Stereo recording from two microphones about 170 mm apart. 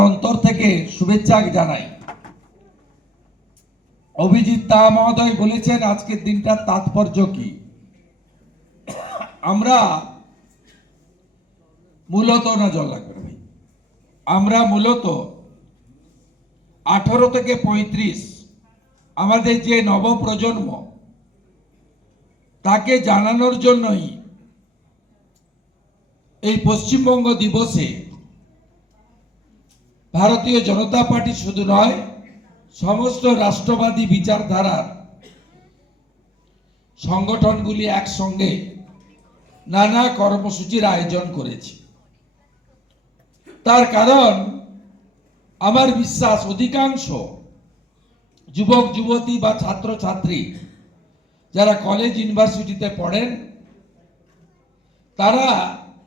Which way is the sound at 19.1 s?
35° left (ahead or behind).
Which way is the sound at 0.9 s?
30° left (ahead or behind).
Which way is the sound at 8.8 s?
30° left (ahead or behind).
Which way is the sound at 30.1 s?
Centre (ahead or behind).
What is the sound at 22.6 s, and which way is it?
A man's voice, 35° left (ahead or behind).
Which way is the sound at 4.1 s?
30° left (ahead or behind).